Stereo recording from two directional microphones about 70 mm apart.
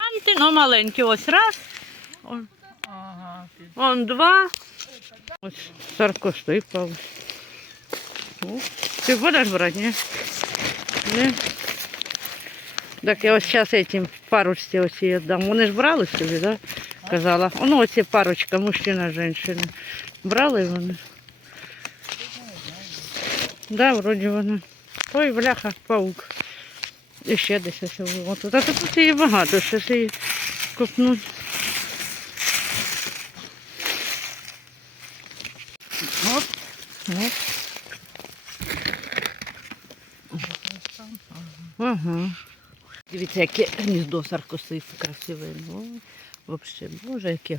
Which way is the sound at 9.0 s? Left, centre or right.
Centre.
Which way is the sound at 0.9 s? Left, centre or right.
Right.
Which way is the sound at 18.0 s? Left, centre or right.
Right.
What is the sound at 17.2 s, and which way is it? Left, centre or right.
Speech, centre.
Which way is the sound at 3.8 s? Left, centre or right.
Right.